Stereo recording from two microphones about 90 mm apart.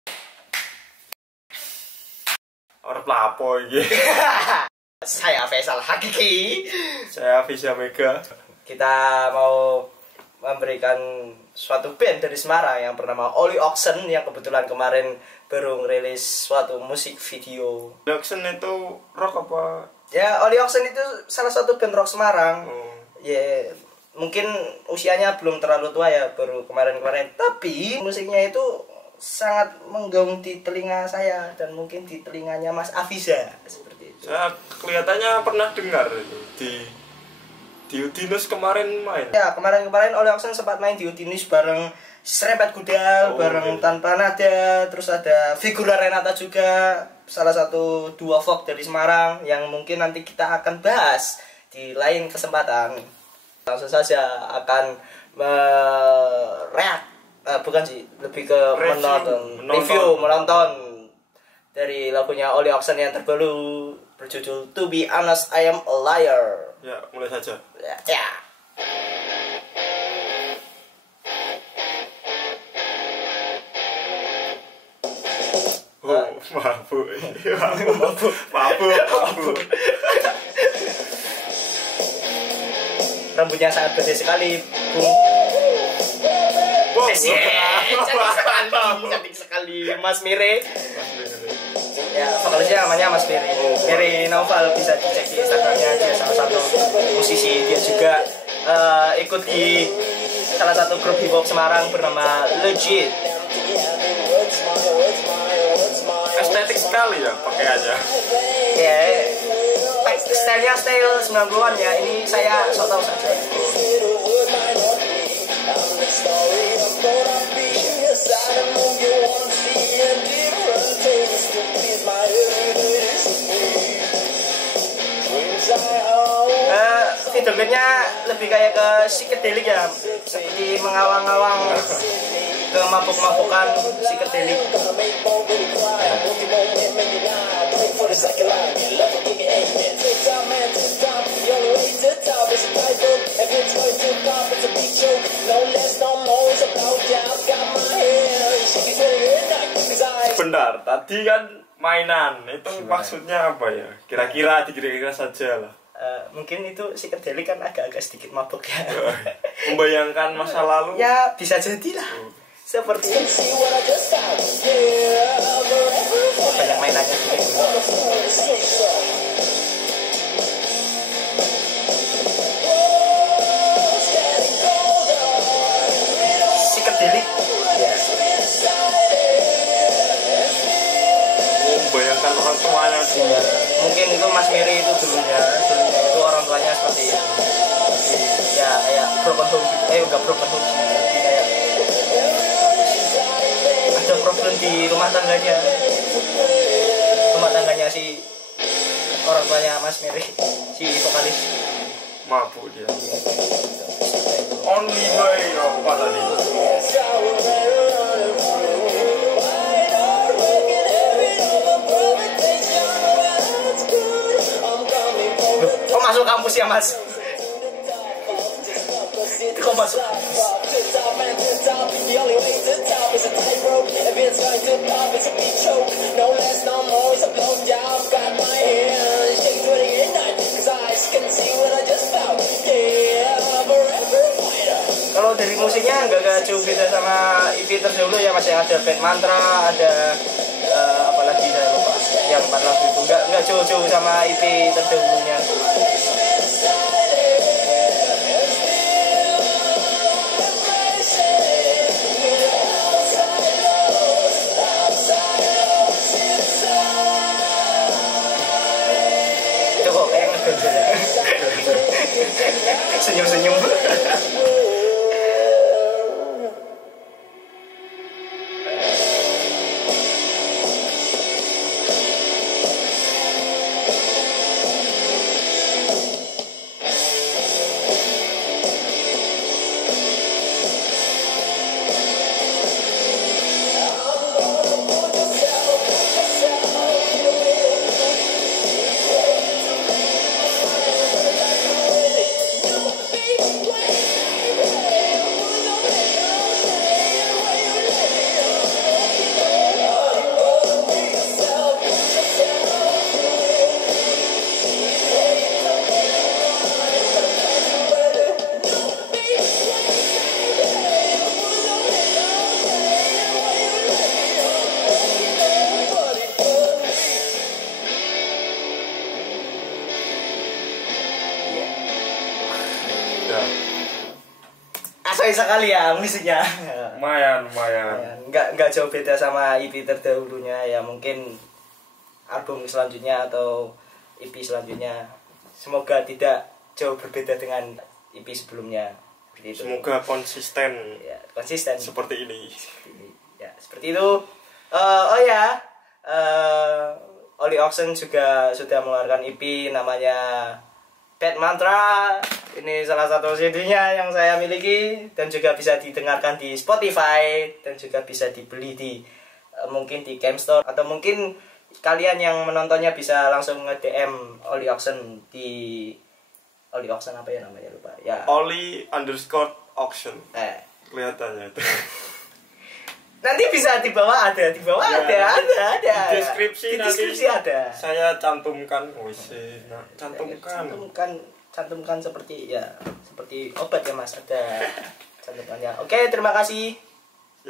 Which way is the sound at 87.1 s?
10° left (ahead or behind).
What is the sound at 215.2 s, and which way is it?
Music, 20° left (ahead or behind).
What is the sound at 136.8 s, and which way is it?
Music, 20° left (ahead or behind).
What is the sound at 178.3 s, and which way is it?
Music, 20° left (ahead or behind).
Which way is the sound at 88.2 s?
Centre (ahead or behind).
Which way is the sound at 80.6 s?
20° left (ahead or behind).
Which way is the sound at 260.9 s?
20° left (ahead or behind).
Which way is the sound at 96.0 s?
25° left (ahead or behind).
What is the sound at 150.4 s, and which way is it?
Speech, 5° right (ahead or behind).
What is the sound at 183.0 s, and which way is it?
Music, 20° left (ahead or behind).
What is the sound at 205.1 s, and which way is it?
Music, 20° left (ahead or behind).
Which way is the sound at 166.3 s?
20° left (ahead or behind).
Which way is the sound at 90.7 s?
20° left (ahead or behind).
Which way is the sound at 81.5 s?
20° left (ahead or behind).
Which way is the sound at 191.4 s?
25° left (ahead or behind).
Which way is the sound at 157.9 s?
5° left (ahead or behind).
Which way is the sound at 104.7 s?
20° left (ahead or behind).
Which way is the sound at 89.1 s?
5° left (ahead or behind).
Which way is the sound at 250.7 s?
20° left (ahead or behind).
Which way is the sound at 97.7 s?
10° left (ahead or behind).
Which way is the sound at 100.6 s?
20° left (ahead or behind).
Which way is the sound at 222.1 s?
25° left (ahead or behind).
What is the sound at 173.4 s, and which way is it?
Music, 20° left (ahead or behind).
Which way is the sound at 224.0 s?
20° left (ahead or behind).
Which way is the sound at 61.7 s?
5° left (ahead or behind).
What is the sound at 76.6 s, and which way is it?
A man's voice, 5° right (ahead or behind).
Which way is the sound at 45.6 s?
5° left (ahead or behind).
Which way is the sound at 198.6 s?
20° left (ahead or behind).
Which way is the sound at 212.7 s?
20° left (ahead or behind).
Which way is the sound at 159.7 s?
Centre (ahead or behind).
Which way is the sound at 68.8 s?
20° left (ahead or behind).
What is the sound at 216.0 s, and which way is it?
A man's voice, 10° left (ahead or behind).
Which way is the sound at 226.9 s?
20° left (ahead or behind).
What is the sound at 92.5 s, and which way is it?
Speech, 20° left (ahead or behind).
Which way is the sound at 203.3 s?
20° left (ahead or behind).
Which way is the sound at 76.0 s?
5° left (ahead or behind).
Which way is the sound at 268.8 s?
20° left (ahead or behind).